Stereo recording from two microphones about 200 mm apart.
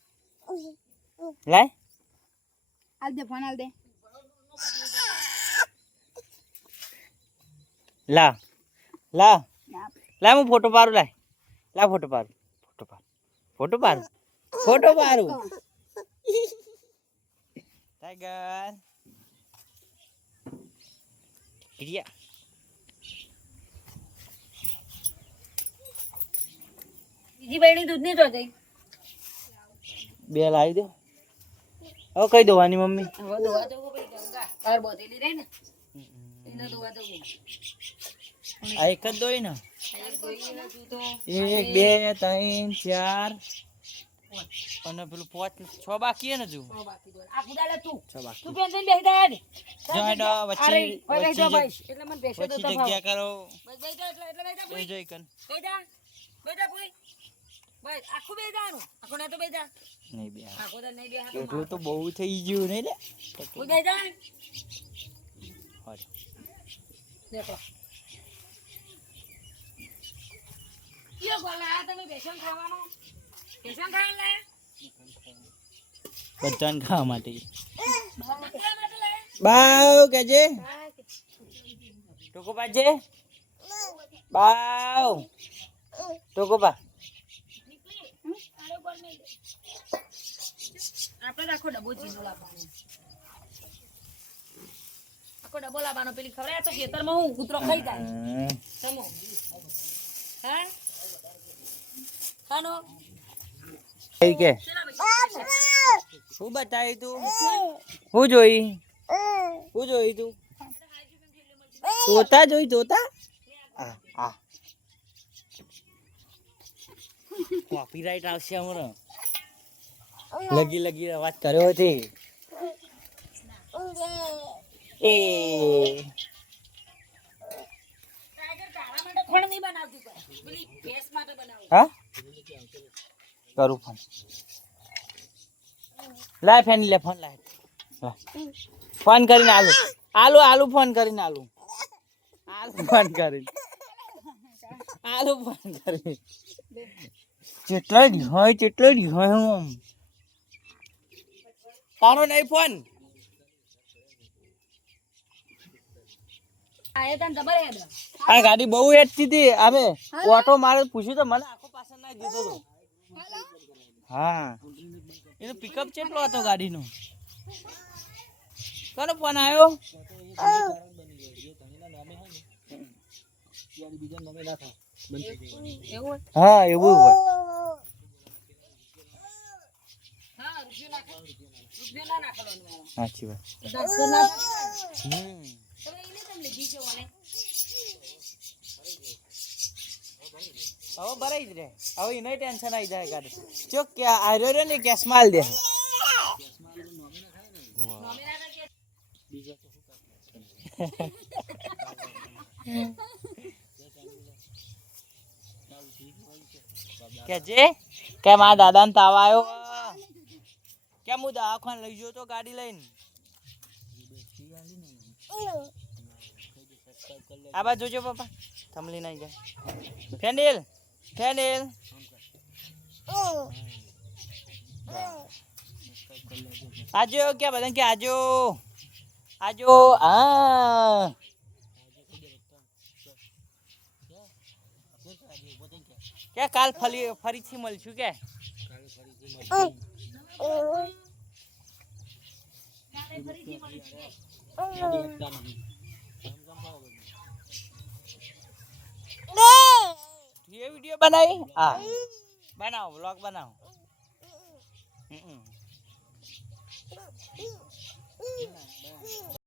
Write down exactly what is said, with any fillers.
લાય આલ દે ફોન આલ દે લા લા લા હું ફોટો પાડું લાય લા ફોટો પાડું ફોટો પાડું ફોટો પાડું ફોટો પાડું ટાઈગર ગિરિયા બીજી બેડી દૂધ ની તો જઈ બે લાવી દે હવે કઈ દોવાની મમ્મી હવે દોવા દો ભાઈ ગંગા તાર બોતેલી રહી ને એને દોવા દો આ એક જ દોઈ ને એક દોઈ ને તું તો એક બે ત્રણ ચાર અને પેલું પાંચ છ બાકી હે ને તું છ બાકી દો આ ગુડાલે તું છ બાકી તું પેન બેહી દે જોડો વચ્ચે વચ્ચે એટલે મને બેસો તો જગ્યા કરો બસ બેહી જા એટલે એટલે બેહી જા બેહી જા કન બેહી જા બેહી જા પૂરી બસ આખું બેહી જાનું આખું ના તો બેહી જા નહીં બે આખું તો નહીં બે હા એટલું તો બહુ થઈ ગયું ને લે તું બેહી જા હટ દેખો યો ગોલા તમે બેસન ખાવાનો બેસન ખાવાનું લે બચ્ચાને ખાવા માટે બાવ કેજે ટોકો પાજે બાવ ટોકો પા આપણે રાખો ડબો જીનો લાવવાનો આખો ડબો લાવવાનો પેલી ખબર આ તો ખેતરમાં હું કૂતરો ખાઈ જાય ચલો હા ખાનો કઈ કે શું બતાવી તું હું જોઈ હું જોઈ તું તોતા જોઈ તોતા આ આ કોપીરાઈટ આવશે હમણાં લગી લગી અવાજ કર્યો હતી એ ટાઈગર તારા માટે ખોણ નહીં બનાવતી પેલી ભેંસ માટે બનાવું હા કરું ફોન લાય ફેન લે ફોન લાય ફોન કરીને આલુ આલુ આલુ ફોન કરીને આલુ આલુ ફોન કરીને આલુ ફોન કરીને કેટલા દી હોય કેટલા દી હોય હું તારો નહીં ફોન આયે તન જબર હેડ આ ગાડી બહુ હેડતી હતી હવે ઓટો મારે પૂછ્યું તો મને આખો પાછળ ના દીધો તો હા એનો પિકઅપ કેટલો હતો ગાડીનો કોનો ફોન આવ્યો હા એવું હોય સાચી વાત હમ હવે ભરાઈ જ રે હવે એને ટેન્શન આવી જાય ગાડી જો કે આર્યો રે ને કેસ માલ દે કે જે કે મારા દાદા ને તાવ આવ્યો કેમ હું દવાખાને લઈ ગયો તો ગાડી લઈને આ બાજુ જોજો પપ્પા થમલી નાઈ જાય ફેનિલ ફેનિલ આજો ક્યાં બધા કે આજો આજો હા કે કાલ ફરી ફરીથી મળશું કે ये वीडियो बनाई हाँ बनाओ व्लॉग बनाओ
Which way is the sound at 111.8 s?
10° left (ahead or behind).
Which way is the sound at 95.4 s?
Centre (ahead or behind).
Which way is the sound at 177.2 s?
20° left (ahead or behind).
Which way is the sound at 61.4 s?
5° left (ahead or behind).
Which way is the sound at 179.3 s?
60° right (ahead or behind).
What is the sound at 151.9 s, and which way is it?
A man's voice, 30° left (ahead or behind).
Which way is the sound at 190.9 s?
25° left (ahead or behind).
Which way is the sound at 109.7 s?
20° left (ahead or behind).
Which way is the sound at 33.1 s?
5° right (ahead or behind).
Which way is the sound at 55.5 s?
55° right (ahead or behind).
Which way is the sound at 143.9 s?
15° right (ahead or behind).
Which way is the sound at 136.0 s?
15° left (ahead or behind).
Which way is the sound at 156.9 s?
25° left (ahead or behind).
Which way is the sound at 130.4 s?
60° right (ahead or behind).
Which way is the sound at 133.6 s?
15° left (ahead or behind).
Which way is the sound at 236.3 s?
Centre (ahead or behind).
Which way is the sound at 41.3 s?
15° left (ahead or behind).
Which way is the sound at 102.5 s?
25° right (ahead or behind).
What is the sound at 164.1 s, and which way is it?
Speech, 20° left (ahead or behind).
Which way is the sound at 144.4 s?
10° right (ahead or behind).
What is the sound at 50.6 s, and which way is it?
Speech, 40° left (ahead or behind).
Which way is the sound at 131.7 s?
15° left (ahead or behind).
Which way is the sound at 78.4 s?
60° right (ahead or behind).